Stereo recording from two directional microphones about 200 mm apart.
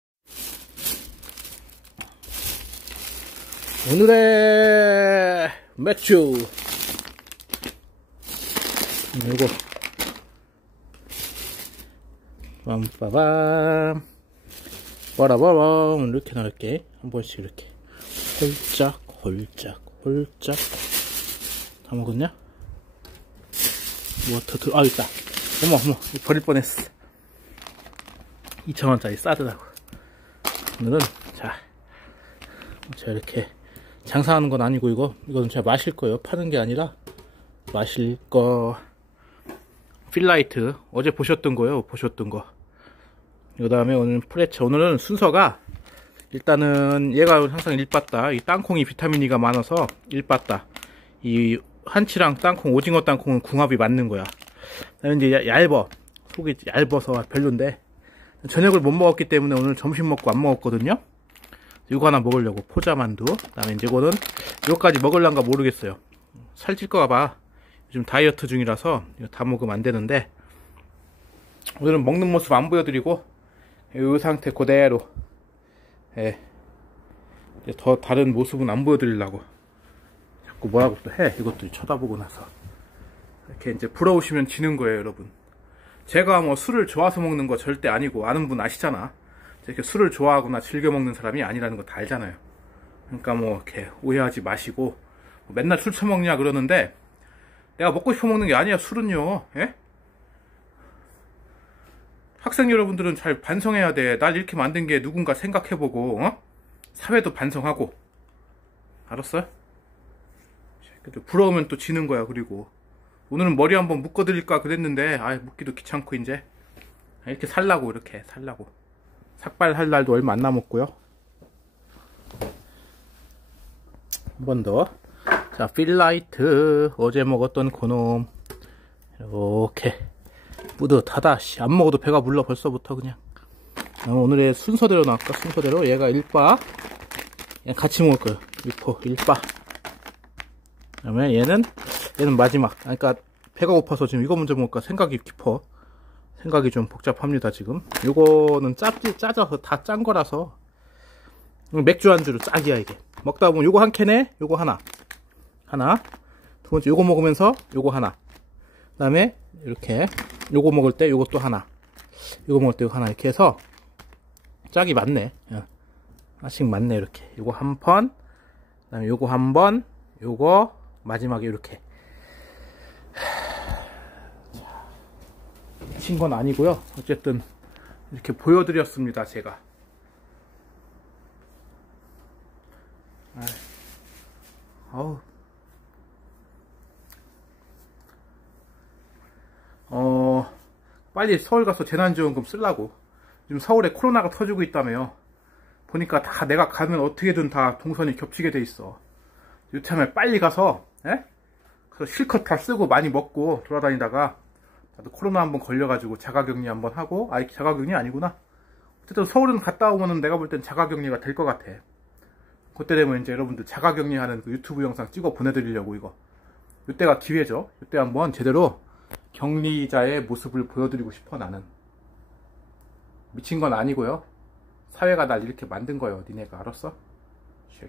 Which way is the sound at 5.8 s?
25° right (ahead or behind).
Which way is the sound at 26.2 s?
15° right (ahead or behind).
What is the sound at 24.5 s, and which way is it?
Speech, 25° right (ahead or behind).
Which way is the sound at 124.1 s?
15° right (ahead or behind).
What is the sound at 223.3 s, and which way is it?
Speech, 5° left (ahead or behind).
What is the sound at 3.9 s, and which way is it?
Speech, 20° right (ahead or behind).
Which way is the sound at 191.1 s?
10° left (ahead or behind).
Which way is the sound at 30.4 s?
20° right (ahead or behind).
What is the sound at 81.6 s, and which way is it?
Speech, 25° right (ahead or behind).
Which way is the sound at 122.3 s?
25° left (ahead or behind).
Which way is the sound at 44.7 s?
10° right (ahead or behind).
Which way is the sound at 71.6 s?
5° left (ahead or behind).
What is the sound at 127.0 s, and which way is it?
Speech, 5° right (ahead or behind).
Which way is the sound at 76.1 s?
Centre (ahead or behind).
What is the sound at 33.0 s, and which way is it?
Speech, 20° right (ahead or behind).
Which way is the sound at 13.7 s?
15° right (ahead or behind).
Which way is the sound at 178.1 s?
5° left (ahead or behind).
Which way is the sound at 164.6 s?
20° right (ahead or behind).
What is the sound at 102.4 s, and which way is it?
Speech, centre (ahead or behind).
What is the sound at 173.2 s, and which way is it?
Gasp, 20° left (ahead or behind).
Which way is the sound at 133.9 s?
20° right (ahead or behind).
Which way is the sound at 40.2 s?
5° left (ahead or behind).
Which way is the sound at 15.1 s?
20° right (ahead or behind).